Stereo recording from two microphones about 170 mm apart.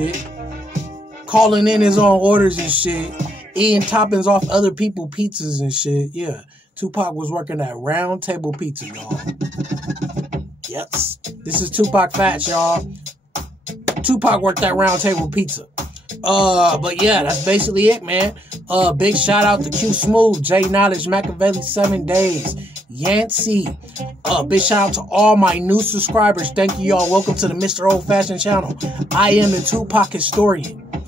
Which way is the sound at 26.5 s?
5° right (ahead or behind).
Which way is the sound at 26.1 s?
20° right (ahead or behind).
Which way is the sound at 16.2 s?
5° right (ahead or behind).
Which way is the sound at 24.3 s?
5° right (ahead or behind).